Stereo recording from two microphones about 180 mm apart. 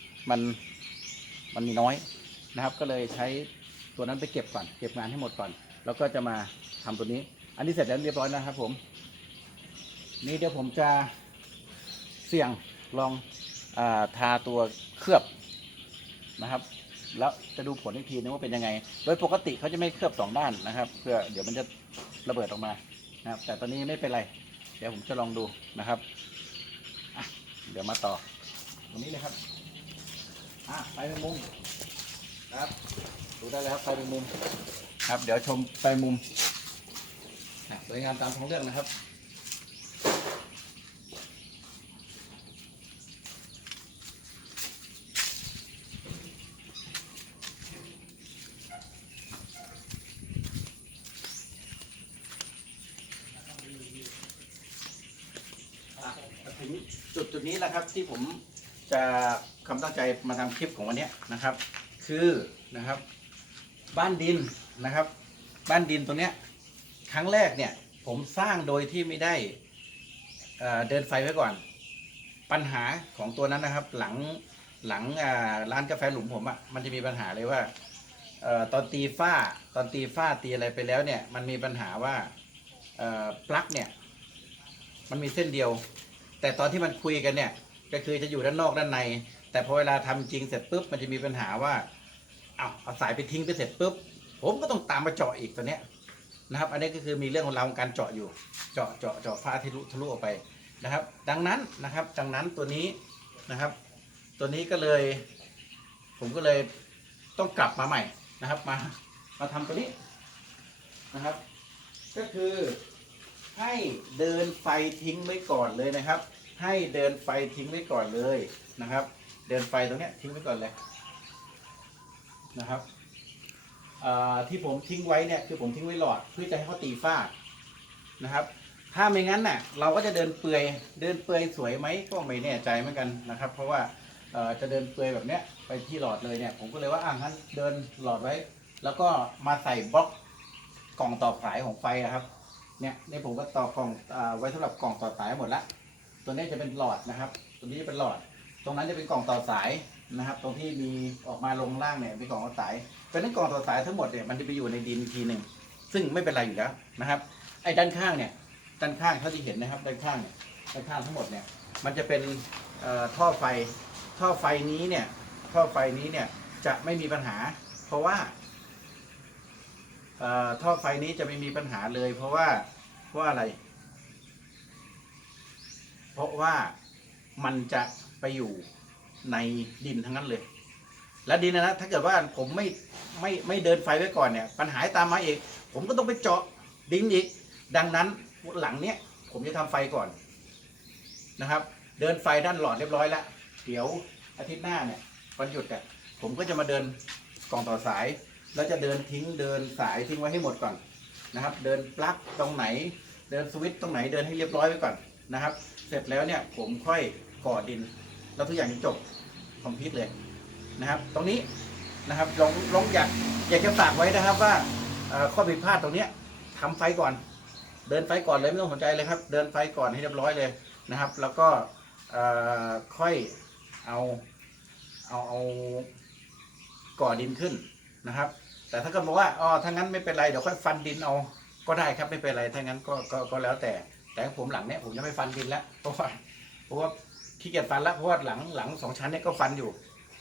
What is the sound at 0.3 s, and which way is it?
Speech, 15° right (ahead or behind).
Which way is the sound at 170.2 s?
5° right (ahead or behind).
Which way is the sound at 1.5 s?
10° right (ahead or behind).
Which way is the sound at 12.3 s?
15° right (ahead or behind).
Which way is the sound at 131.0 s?
10° right (ahead or behind).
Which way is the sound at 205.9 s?
5° right (ahead or behind).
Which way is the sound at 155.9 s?
5° right (ahead or behind).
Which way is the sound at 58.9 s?
Centre (ahead or behind).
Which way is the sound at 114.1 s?
20° right (ahead or behind).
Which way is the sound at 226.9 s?
5° right (ahead or behind).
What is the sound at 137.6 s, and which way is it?
Speech, 20° right (ahead or behind).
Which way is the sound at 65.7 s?
5° right (ahead or behind).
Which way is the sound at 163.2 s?
Centre (ahead or behind).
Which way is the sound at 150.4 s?
15° right (ahead or behind).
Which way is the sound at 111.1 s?
20° right (ahead or behind).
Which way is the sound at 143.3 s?
15° right (ahead or behind).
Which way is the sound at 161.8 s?
10° left (ahead or behind).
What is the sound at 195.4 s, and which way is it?
Speech, 10° right (ahead or behind).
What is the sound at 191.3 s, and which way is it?
Speech, 5° right (ahead or behind).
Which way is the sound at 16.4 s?
5° right (ahead or behind).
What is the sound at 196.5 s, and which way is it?
Speech, 5° right (ahead or behind).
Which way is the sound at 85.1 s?
Centre (ahead or behind).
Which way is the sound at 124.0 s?
35° right (ahead or behind).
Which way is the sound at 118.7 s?
10° right (ahead or behind).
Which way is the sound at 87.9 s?
Centre (ahead or behind).